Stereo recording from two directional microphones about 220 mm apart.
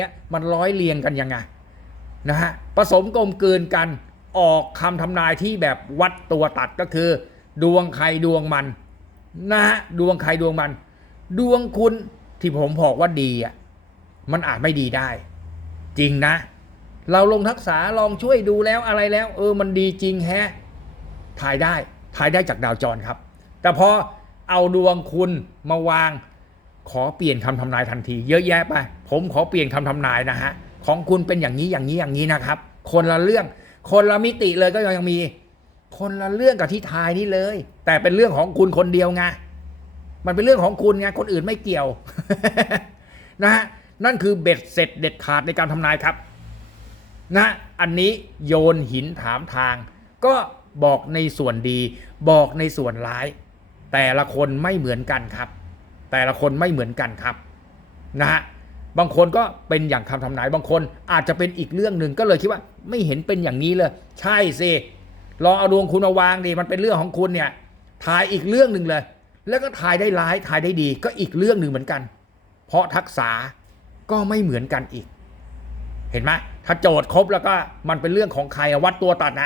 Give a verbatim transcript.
มันร้อยเรียงกันยังไงนะฮะผสมกลมกลืนกันออกคำทำนายที่แบบวัดตัวตัดก็คือดวงใครดวงมันนะฮะดวงใครดวงมันดวงคุณที่ผมบอกว่าดีอ่ะมันอาจไม่ดีได้จริงนะเราลงทักษะลองช่วยดูแล้วอะไรแล้วเออมันดีจริงแฮะถ่ายได้ถ่ายได้จากดาวจรครับแต่พอเอาดวงคุณมาวางขอเปลี่ยนคำทำนายทันทีเยอะแยะไปผมขอเปลี่ยนคำทำนายนะฮะของคุณเป็นอย่างนี้อย่างนี้อย่างนี้นะครับคนละเรื่องคนละมิติเลยก็ยังมีคนละเรื่องกับที่ทายนี่เลยแต่เป็นเรื่องของคุณคนเดียวไงมันเป็นเรื่องของคุณไงคนอื่นไม่เกี่ยว นะฮะนั่นคือเบ็ดเสร็จเด็ดขาดในการทำนายครับนะอันนี้โยนหินถามทางก็บอกในส่วนดีบอกในส่วนร้ายแต่ละคนไม่เหมือนกันครับแต่ละคนไม่เหมือนกันครับนะฮะบางคนก็เป็นอย่างคำทำนายบางคนอาจจะเป็นอีกเรื่องหนึ่งก็เลยคิดว่าไม่เห็นเป็นอย่างนี้เลยใช่สิลองเอาดวงคุณมาวางดิมันเป็นเรื่องของคุณเนี่ยถ่ายอีกเรื่องหนึ่งเลยแล้วก็ถ่ายได้ร้ายถ่ายได้ดีก็อีกเรื่องหนึ่งเหมือนกันเพราะทักษะก็ไม่เหมือนกันอีกเห็นไหมถ้าโจทย์ครบแล้วก็มันเป็นเรื่องของใครวัดตัวตัดนะ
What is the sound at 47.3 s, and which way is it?
A man's voice, 15° left (ahead or behind).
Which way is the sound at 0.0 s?
20° left (ahead or behind).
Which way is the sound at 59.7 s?
15° left (ahead or behind).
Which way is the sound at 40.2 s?
15° left (ahead or behind).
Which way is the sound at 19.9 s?
20° left (ahead or behind).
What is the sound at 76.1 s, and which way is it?
Speech, 15° left (ahead or behind).